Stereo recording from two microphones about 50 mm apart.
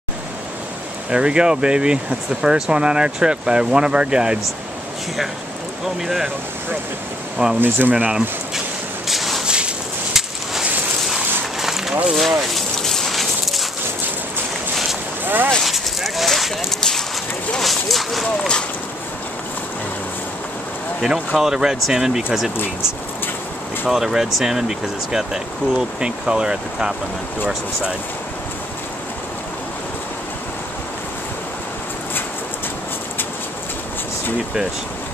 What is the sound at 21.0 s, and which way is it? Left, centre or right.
Speech, centre.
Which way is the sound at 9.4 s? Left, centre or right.
Centre.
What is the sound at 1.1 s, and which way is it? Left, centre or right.
Speech, centre.